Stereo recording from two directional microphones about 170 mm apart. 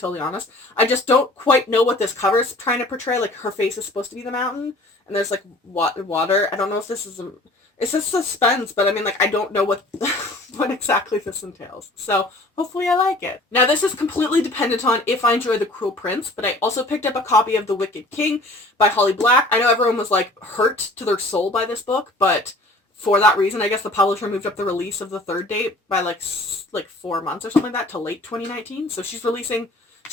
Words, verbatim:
totally honest. I just don't quite know what this cover is trying to portray. Like, her face is supposed to be the mountain, and there's, like, wa- water. I don't know if this is a... It says suspense, but I mean, like, I don't know what what exactly this entails. So, hopefully I like it. Now, this is completely dependent on if I enjoy The Cruel Prince, but I also picked up a copy of The Wicked King by Holly Black. I know everyone was, like, hurt to their soul by this book, but for that reason, I guess the publisher moved up the release of the third date by, like, like four months or something like that to late twenty nineteen. So, she's releasing...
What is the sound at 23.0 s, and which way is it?
Speech, 15° left (ahead or behind).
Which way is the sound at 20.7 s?
10° left (ahead or behind).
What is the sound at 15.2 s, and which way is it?
Speech, 10° left (ahead or behind).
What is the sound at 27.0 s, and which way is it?
Speech, 20° left (ahead or behind).